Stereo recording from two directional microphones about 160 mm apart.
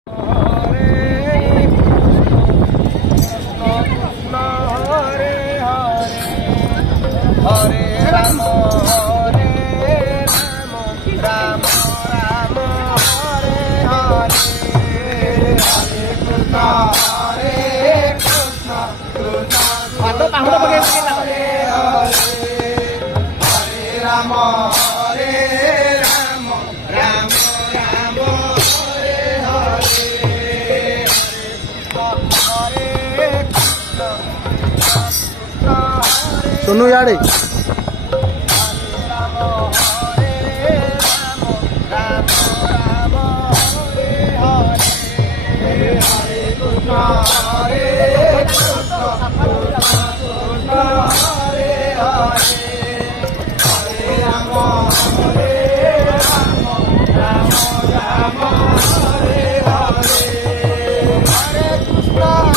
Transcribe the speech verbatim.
सोनू यारे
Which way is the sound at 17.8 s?
30° right (ahead or behind).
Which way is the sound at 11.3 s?
Centre (ahead or behind).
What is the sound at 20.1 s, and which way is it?
Music, 5° right (ahead or behind).